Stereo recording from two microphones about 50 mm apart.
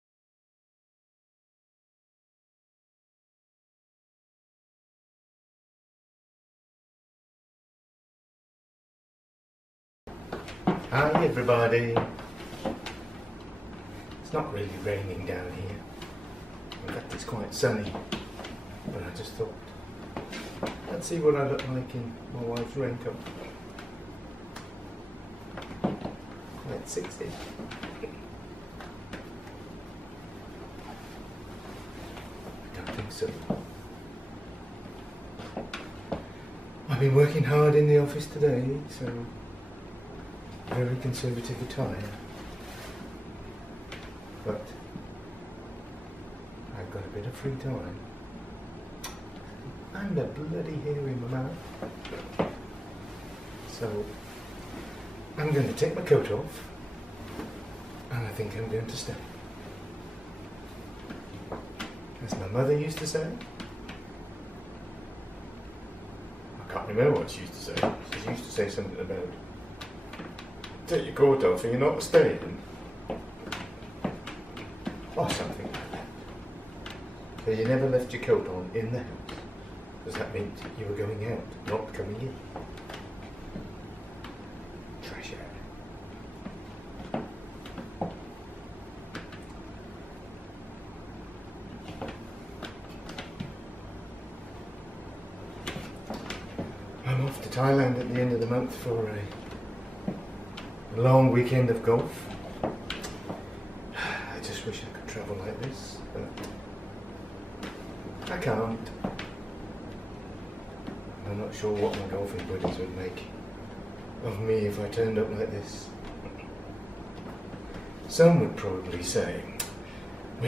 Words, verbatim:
Hi everybody. It's not really raining down here. In fact, it's quite sunny. But I just thought, let's see what I look like in my wife's raincoat. Let's sixty. I don't think so. I've been working hard in the office today, so very conservative attire, but I've got a bit of free time and a bloody hair in my mouth, so I'm going to take my coat off and I think I'm going to stay. As my mother used to say, I can't remember what she used to say. She used to say something about, take your coat off and you're not staying, or something like that. So you never left your coat on in the house, because that meant you were going out, not coming in. Trash out. I'm off to Thailand at the end of the month for a A long weekend of golf. I just wish I could travel like this, but I can't. I'm not sure what my golfing buddies would make of me if I turned up like this. Some would probably say,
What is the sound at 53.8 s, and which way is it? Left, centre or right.
Speech, centre.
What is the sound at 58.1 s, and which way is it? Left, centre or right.
Speech, centre.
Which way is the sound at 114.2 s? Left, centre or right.
Centre.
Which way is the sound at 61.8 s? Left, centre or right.
Centre.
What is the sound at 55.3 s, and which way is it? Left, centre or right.
Speech, centre.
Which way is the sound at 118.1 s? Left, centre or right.
Centre.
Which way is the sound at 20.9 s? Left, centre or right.
Centre.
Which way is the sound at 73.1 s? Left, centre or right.
Centre.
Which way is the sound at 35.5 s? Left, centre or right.
Centre.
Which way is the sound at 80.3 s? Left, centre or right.
Centre.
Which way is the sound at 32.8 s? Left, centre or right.
Centre.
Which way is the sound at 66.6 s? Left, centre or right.
Centre.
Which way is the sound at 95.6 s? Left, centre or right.
Centre.